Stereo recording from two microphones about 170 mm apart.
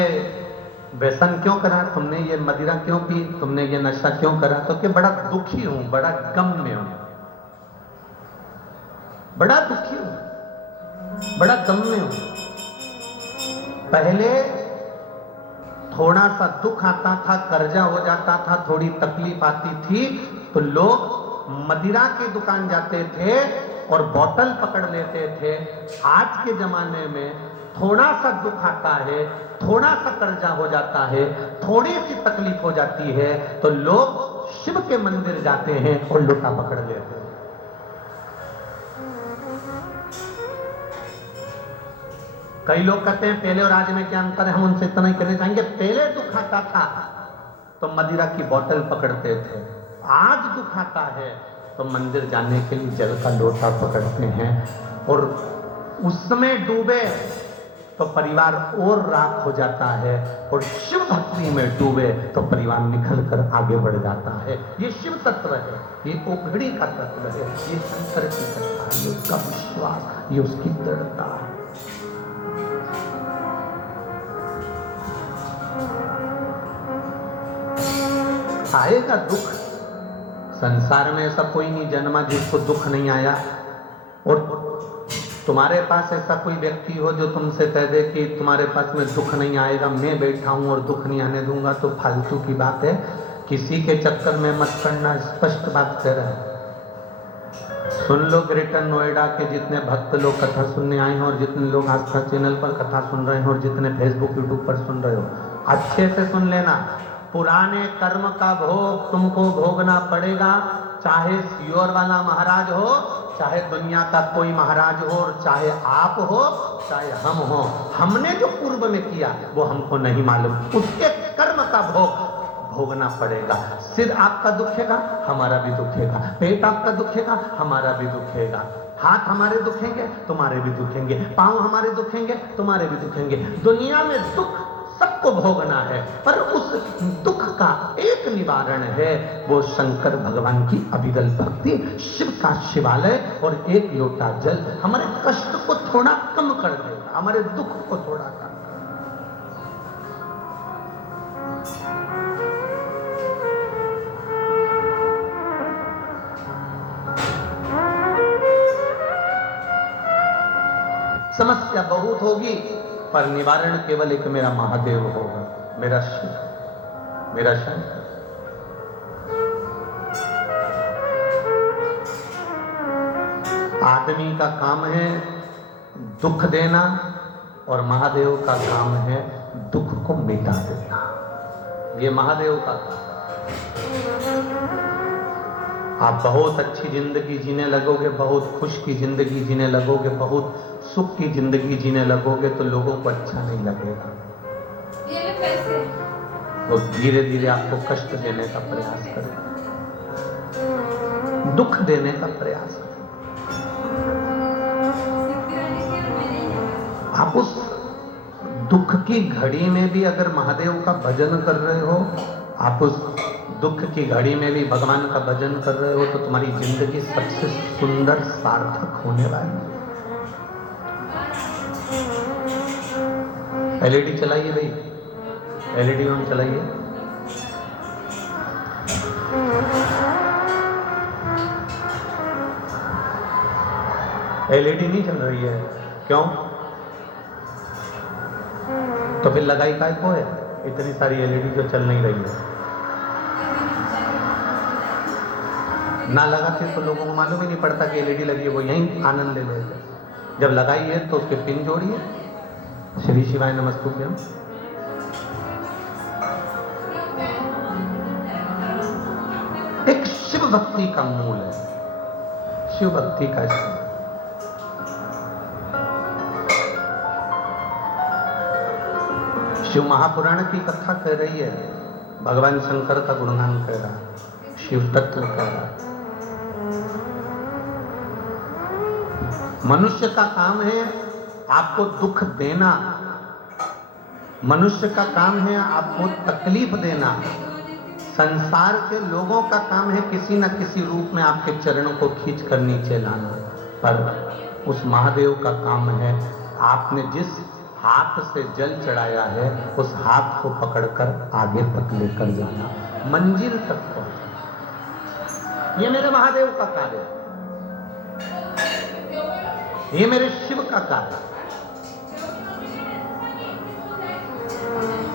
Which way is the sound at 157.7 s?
35° left (ahead or behind).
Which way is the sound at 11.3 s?
35° left (ahead or behind).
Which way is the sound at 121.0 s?
30° left (ahead or behind).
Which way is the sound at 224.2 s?
35° left (ahead or behind).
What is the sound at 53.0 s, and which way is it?
Speech, 35° left (ahead or behind).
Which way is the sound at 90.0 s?
35° left (ahead or behind).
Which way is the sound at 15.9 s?
35° left (ahead or behind).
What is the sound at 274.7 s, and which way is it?
A man's voice, 30° left (ahead or behind).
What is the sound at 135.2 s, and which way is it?
A woman's voice, 35° left (ahead or behind).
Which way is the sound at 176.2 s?
35° left (ahead or behind).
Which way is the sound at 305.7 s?
35° left (ahead or behind).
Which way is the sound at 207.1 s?
30° left (ahead or behind).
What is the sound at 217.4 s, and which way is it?
Speech, 35° left (ahead or behind).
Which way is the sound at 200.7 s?
35° left (ahead or behind).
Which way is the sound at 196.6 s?
35° left (ahead or behind).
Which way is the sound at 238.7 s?
35° left (ahead or behind).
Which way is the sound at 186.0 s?
35° left (ahead or behind).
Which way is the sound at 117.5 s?
35° left (ahead or behind).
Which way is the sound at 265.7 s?
35° left (ahead or behind).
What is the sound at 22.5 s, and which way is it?
Speech, 35° left (ahead or behind).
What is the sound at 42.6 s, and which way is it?
Speech, 35° left (ahead or behind).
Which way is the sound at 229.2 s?
35° left (ahead or behind).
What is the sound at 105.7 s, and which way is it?
A man's voice, 35° left (ahead or behind).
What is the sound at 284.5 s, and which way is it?
A man's voice, 35° left (ahead or behind).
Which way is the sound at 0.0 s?
35° left (ahead or behind).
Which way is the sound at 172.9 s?
35° left (ahead or behind).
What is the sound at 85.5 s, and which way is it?
A man's voice, 30° left (ahead or behind).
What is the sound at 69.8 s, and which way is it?
A man's voice, 35° left (ahead or behind).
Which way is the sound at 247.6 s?
35° left (ahead or behind).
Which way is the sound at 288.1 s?
35° left (ahead or behind).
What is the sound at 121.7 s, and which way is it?
Speech, 30° left (ahead or behind).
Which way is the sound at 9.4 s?
35° left (ahead or behind).